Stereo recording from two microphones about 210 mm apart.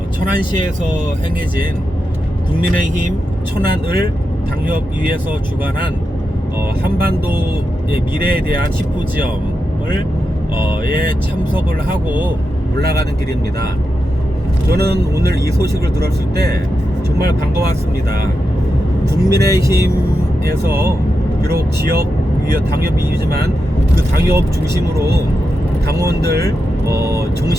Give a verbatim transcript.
천안시에서 행해진 국민의힘 천안을 당협위에서 주관한 어, 한반도의 미래에 대한 심포지엄을 어, 에 참석을 하고 올라가는 길입니다. 저는 오늘 이 소식을 들었을 때 정말 반가웠습니다. 국민의힘에서 비록 지역 당협위이지만 그 당협 중심으로 당원들 어, 정신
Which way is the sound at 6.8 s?
45° right (ahead or behind).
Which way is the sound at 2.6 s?
40° right (ahead or behind).